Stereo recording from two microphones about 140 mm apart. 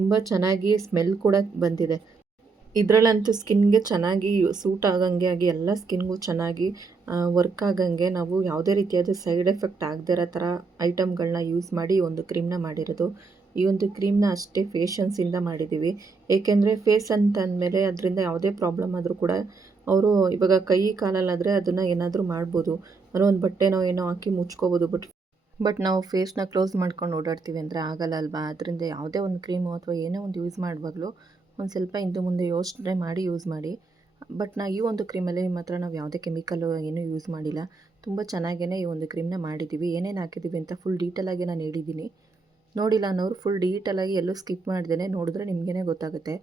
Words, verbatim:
ತುಂಬ ಚೆನ್ನಾಗಿ ಸ್ಮೆಲ್ ಕೂಡ ಬಂದಿದೆ. ಇದರಲ್ಲಂತೂ ಸ್ಕಿನ್ಗೆ ಚೆನ್ನಾಗಿ ಸೂಟ್ ಆಗಂಗೆ ಆಗಿ ಎಲ್ಲ ಸ್ಕಿನ್ಗೂ ಚೆನ್ನಾಗಿ ವರ್ಕ್ ಆಗಂಗೆ ನಾವು ಯಾವುದೇ ರೀತಿಯಾದ ಸೈಡ್ ಎಫೆಕ್ಟ್ ಆಗದೇ ಇರೋ ಥರ ಐಟಮ್ಗಳನ್ನ ಯೂಸ್ ಮಾಡಿ ಈ ಒಂದು ಕ್ರೀಮ್ನ ಮಾಡಿರೋದು. ಈ ಒಂದು ಕ್ರೀಮ್ನ ಅಷ್ಟೇ ಪೇಷನ್ಸಿಂದ ಮಾಡಿದ್ದೀವಿ. ಏಕೆಂದರೆ ಫೇಸ್ ಅಂತ ಅಂದಮೇಲೆ ಅದರಿಂದ ಯಾವುದೇ ಪ್ರಾಬ್ಲಮ್ ಆದರೂ ಕೂಡ ಅವರು ಇವಾಗ ಕೈ ಕಾಲಲ್ಲಾದರೆ ಅದನ್ನು ಏನಾದರೂ ಮಾಡ್ಬೋದು, ಅನ್ನೋ ಒಂದು ಬಟ್ಟೆನೋ ಏನೋ ಹಾಕಿ ಮುಚ್ಕೋಬೋದು. ಬಟ್ ಬಟ್ ನಾವು ಫೇಸ್ನ ಕ್ಲೋಸ್ ಮಾಡ್ಕೊಂಡು ಓಡಾಡ್ತೀವಿ ಅಂದರೆ ಆಗಲ್ಲ ಅಲ್ವಾ. ಅದರಿಂದ ಯಾವುದೇ ಒಂದು ಕ್ರೀಮು ಅಥವಾ ಏನೇ ಒಂದು ಯೂಸ್ ಮಾಡುವಾಗಲೂ ಒಂದು ಸ್ವಲ್ಪ ಹಿಂದೆ ಮುಂದೆ ಯೋಚನೆ ಮಾಡಿ ಯೂಸ್ ಮಾಡಿ. ಬಟ್ ನಾ ಈ ಒಂದು ಕ್ರೀಮಲ್ಲಿ ಮಾತ್ರ ನಾವು ಯಾವುದೇ ಕೆಮಿಕಲ್ಲು ಏನೂ ಯೂಸ್ ಮಾಡಿಲ್ಲ. ತುಂಬ ಚೆನ್ನಾಗೇ ಈ ಒಂದು ಕ್ರೀಮ್ನ ಮಾಡಿದ್ದೀವಿ. ಏನೇನು ಹಾಕಿದ್ದೀವಿ ಅಂತ ಫುಲ್ ಡೀಟೇಲಾಗಿ ನಾನು ಹೇಳಿದ್ದೀನಿ. ನೋಡಿಲ್ಲ ಅನ್ನೋರು ಫುಲ್ ಡೀಟೇಲಾಗಿ ಎಲ್ಲೂ ಸ್ಕಿಪ್ ಮಾಡ್ದೇ ನೋಡಿದ್ರೆ ನಿಮಗೇ ಗೊತ್ತಾಗುತ್ತೆ.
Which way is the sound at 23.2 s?
25° right (ahead or behind).